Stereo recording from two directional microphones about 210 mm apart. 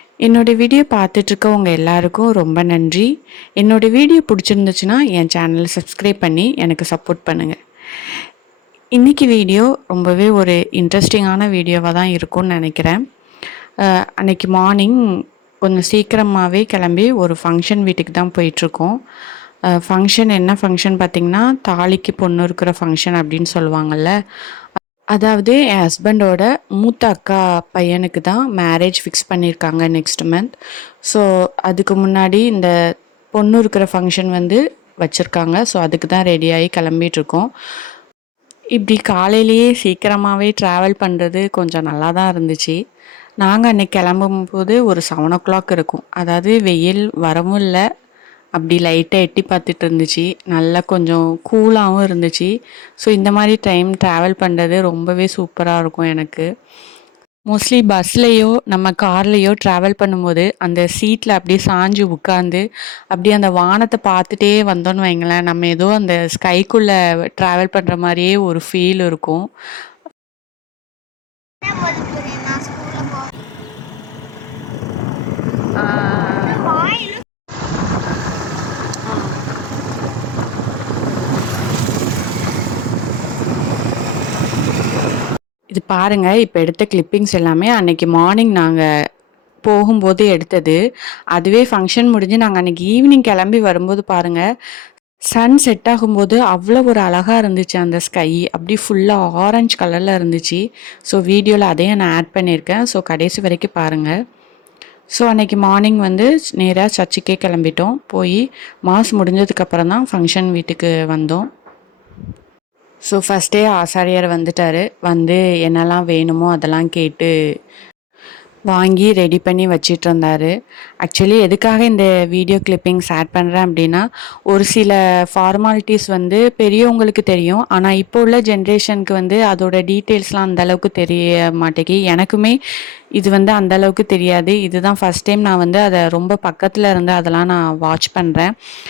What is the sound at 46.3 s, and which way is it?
A woman's voice, 40° left (ahead or behind).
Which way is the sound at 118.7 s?
45° left (ahead or behind).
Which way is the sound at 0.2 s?
45° left (ahead or behind).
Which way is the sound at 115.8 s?
40° left (ahead or behind).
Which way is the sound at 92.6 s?
40° left (ahead or behind).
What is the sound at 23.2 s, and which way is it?
Speech, 45° left (ahead or behind).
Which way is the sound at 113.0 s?
35° left (ahead or behind).